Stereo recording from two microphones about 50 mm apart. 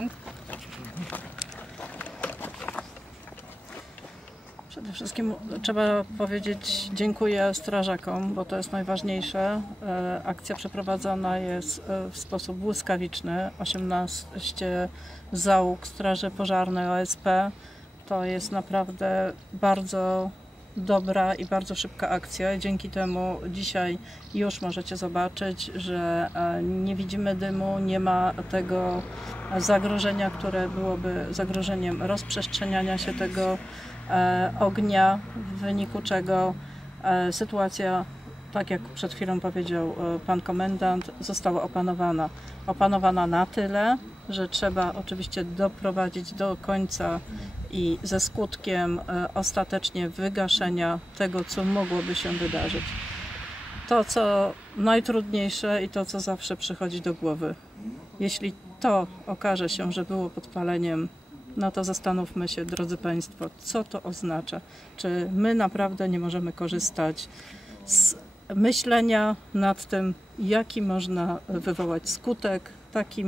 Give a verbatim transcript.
Przede wszystkim trzeba powiedzieć dziękuję strażakom, bo to jest najważniejsze. Akcja przeprowadzona jest w sposób błyskawiczny. osiemnaście załóg Straży Pożarnej O S P. To jest naprawdę bardzo dobra i bardzo szybka akcja. Dzięki temu dzisiaj już możecie zobaczyć, że nie widzimy dymu, nie ma tego zagrożenia, które byłoby zagrożeniem rozprzestrzeniania się tego ognia, w wyniku czego sytuacja, tak jak przed chwilą powiedział pan komendant, została opanowana. Opanowana na tyle, że trzeba oczywiście doprowadzić do końca i ze skutkiem ostatecznie wygaszenia tego, co mogłoby się wydarzyć. To, co najtrudniejsze i to, co zawsze przychodzi do głowy. Jeśli to okaże się, że było podpaleniem, no to zastanówmy się, drodzy Państwo, co to oznacza. Czy my naprawdę nie możemy korzystać z myślenia nad tym, jaki można wywołać skutek takim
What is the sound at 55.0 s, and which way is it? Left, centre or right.
Speech, centre.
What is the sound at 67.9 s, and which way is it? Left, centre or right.
Whispering, centre.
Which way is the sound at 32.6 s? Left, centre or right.
Centre.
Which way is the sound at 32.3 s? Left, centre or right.
Centre.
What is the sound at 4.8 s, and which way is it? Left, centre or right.
Speech, centre.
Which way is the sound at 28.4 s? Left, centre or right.
Centre.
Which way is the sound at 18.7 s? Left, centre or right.
Centre.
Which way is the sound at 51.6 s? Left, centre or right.
Centre.